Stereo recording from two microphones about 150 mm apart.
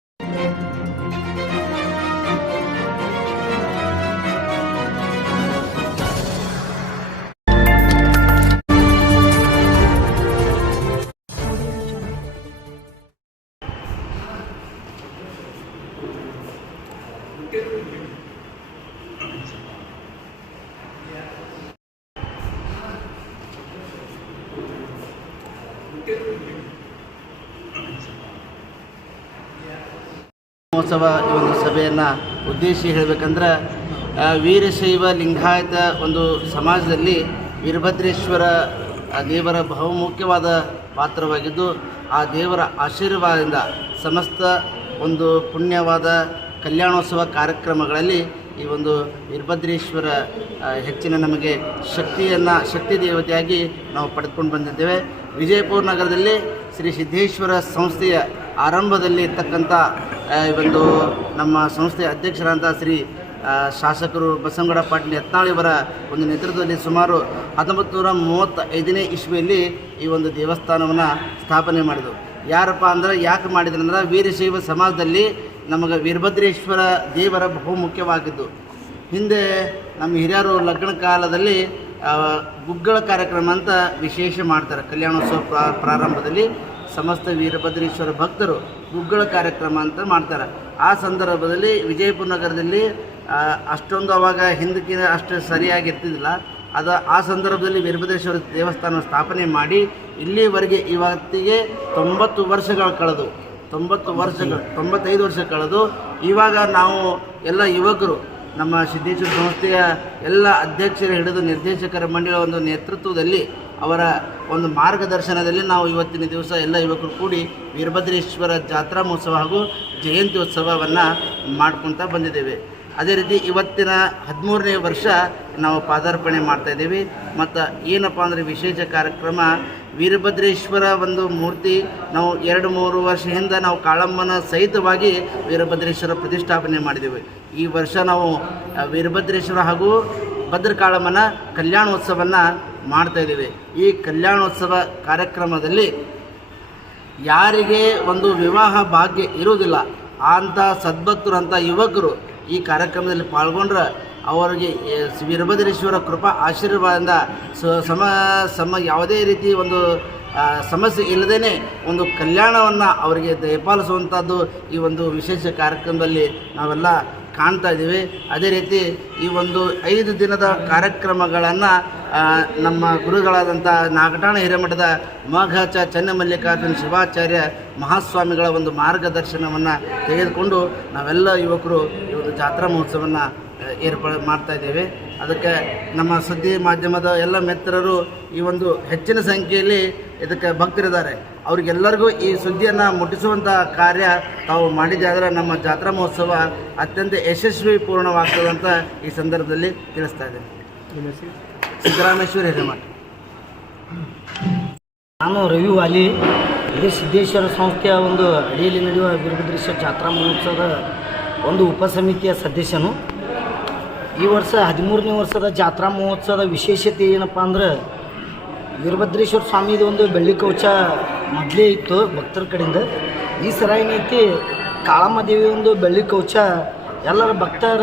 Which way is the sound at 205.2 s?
10° right (ahead or behind).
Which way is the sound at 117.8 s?
5° left (ahead or behind).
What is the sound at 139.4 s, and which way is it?
A man's voice, 5° left (ahead or behind).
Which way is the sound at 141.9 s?
5° left (ahead or behind).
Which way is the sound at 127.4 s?
5° left (ahead or behind).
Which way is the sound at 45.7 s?
Centre (ahead or behind).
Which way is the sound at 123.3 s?
5° left (ahead or behind).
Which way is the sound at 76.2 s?
20° right (ahead or behind).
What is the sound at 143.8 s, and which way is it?
A man's voice, 10° left (ahead or behind).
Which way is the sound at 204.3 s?
55° right (ahead or behind).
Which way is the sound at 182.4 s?
5° left (ahead or behind).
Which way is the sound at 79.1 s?
10° left (ahead or behind).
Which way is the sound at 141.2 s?
25° right (ahead or behind).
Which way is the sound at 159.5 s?
10° left (ahead or behind).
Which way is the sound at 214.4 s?
20° right (ahead or behind).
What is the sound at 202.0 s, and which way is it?
A man's voice, 20° left (ahead or behind).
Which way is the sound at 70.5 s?
Centre (ahead or behind).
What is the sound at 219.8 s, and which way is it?
Speech, 20° right (ahead or behind).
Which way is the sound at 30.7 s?
Centre (ahead or behind).